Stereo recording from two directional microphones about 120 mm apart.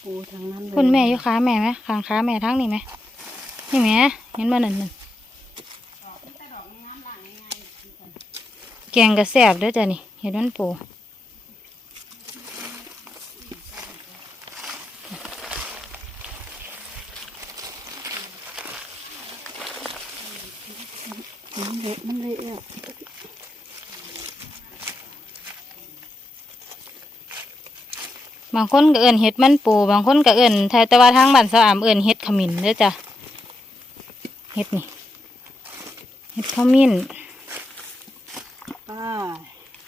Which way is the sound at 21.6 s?
50° right (ahead or behind).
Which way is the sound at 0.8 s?
5° right (ahead or behind).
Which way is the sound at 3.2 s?
5° right (ahead or behind).